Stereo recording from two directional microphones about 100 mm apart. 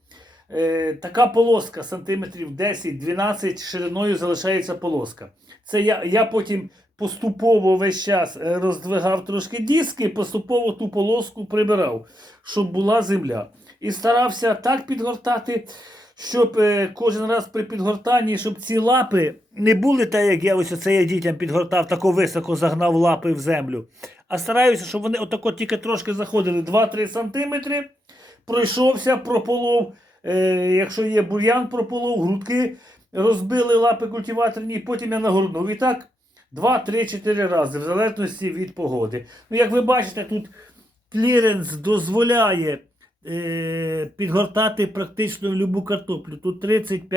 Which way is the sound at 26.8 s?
45° right (ahead or behind).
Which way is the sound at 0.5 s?
45° right (ahead or behind).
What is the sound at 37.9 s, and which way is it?
Speech, 50° right (ahead or behind).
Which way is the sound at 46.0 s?
50° right (ahead or behind).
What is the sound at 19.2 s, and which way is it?
A man's voice, 35° right (ahead or behind).